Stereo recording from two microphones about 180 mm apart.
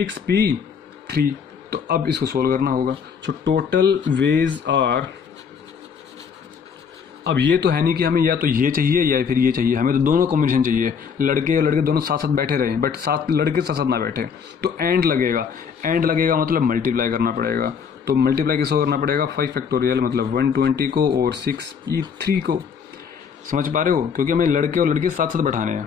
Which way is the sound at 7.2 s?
70° right (ahead or behind).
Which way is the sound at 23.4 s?
50° right (ahead or behind).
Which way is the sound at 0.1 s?
65° right (ahead or behind).